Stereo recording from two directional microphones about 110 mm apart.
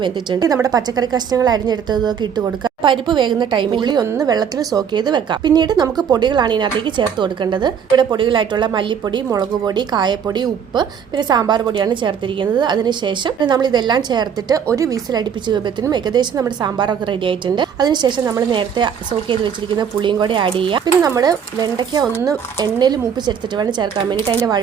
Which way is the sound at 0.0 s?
40° right (ahead or behind).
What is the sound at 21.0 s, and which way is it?
Speech, 35° right (ahead or behind).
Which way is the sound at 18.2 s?
25° right (ahead or behind).